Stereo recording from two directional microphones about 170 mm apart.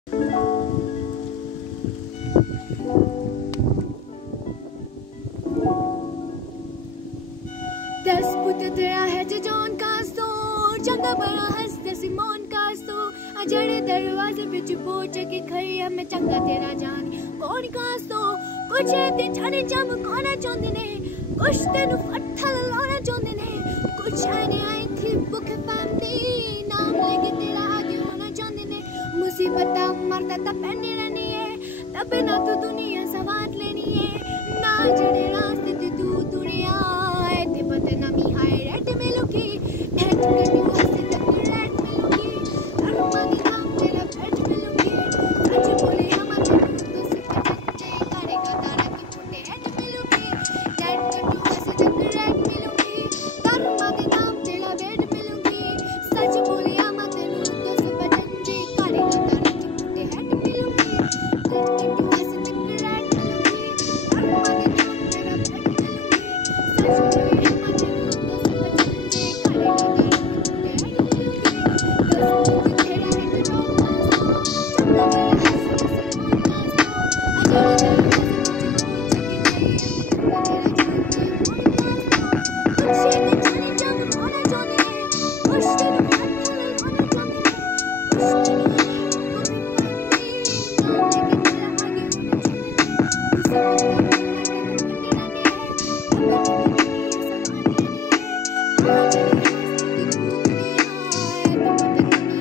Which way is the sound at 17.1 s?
10° right (ahead or behind).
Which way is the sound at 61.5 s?
25° left (ahead or behind).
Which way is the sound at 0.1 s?
40° left (ahead or behind).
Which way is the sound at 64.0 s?
40° left (ahead or behind).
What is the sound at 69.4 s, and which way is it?
Music, 25° left (ahead or behind).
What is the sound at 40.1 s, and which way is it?
Music, 40° left (ahead or behind).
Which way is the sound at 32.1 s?
15° right (ahead or behind).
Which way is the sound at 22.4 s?
15° right (ahead or behind).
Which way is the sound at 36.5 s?
15° right (ahead or behind).